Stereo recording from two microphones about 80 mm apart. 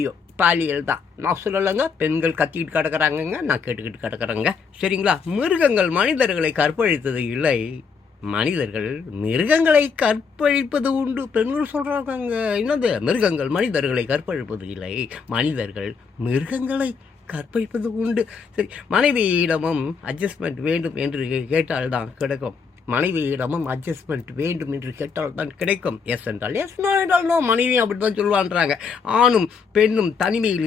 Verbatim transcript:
பாலியல் தான். நான் சொல்லலைங்க, பெண்கள் கத்திக்கிட்டு கிடக்கிறாங்கங்க, நான் கேட்டுக்கிட்டு கிடக்கிறேங்க. சரிங்களா? மிருகங்கள் மனிதர்களை கற்பழித்தது இல்லை, மனிதர்கள் மிருகங்களை கற்பழிப்பது உண்டு. பெண்கள் சொல்கிறாங்க, என்னது? மிருகங்கள் மனிதர்களை கற்பழிப்பது இல்லை, மனிதர்கள் மிருகங்களை கற்பழிப்பது உண்டு. சரி, மனைவியிடமும் அட்ஜஸ்ட்மெண்ட் வேண்டும் என்று கேட்டால்தான் கிடைக்கும். மனைவியிடமும் அட்ஜஸ்ட்மெண்ட் வேண்டும் என்று கேட்டால் தான் கிடைக்கும். எஸ் என்றால் எஸ், நோ என்றால் நோ. மனைவி அப்படி தான் சொல்லுவான்றாங்க. ஆணும் பெண்ணும் தனிமையில்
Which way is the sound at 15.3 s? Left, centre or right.
Right.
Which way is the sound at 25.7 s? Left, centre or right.
Centre.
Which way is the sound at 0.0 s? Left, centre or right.
Right.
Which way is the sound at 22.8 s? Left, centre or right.
Right.